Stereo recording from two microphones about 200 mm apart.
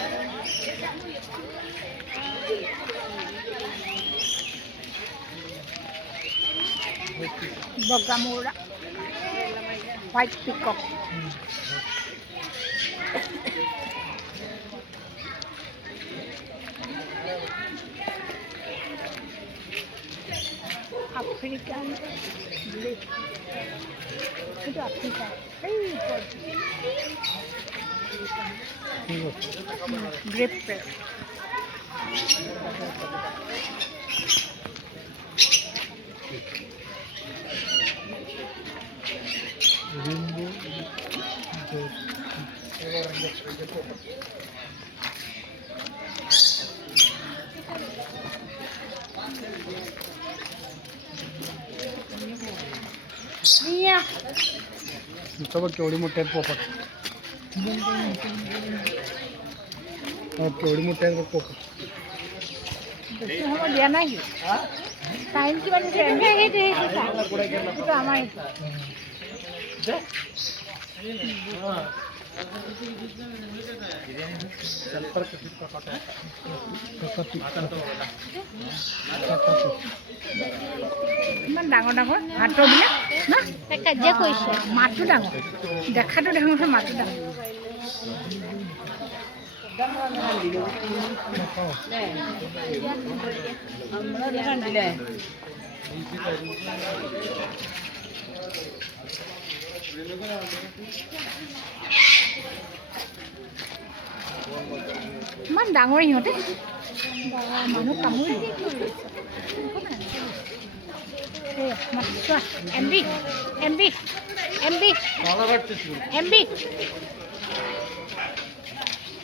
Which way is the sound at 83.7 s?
35° left (ahead or behind).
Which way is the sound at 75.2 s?
55° right (ahead or behind).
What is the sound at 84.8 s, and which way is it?
Speech, 60° right (ahead or behind).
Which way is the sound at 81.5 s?
50° right (ahead or behind).